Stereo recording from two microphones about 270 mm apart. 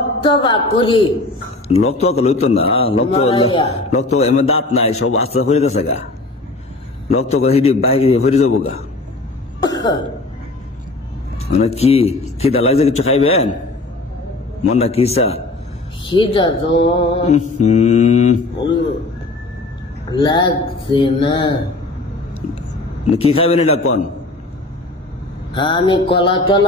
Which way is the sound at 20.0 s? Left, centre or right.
Centre.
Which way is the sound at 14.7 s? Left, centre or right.
Left.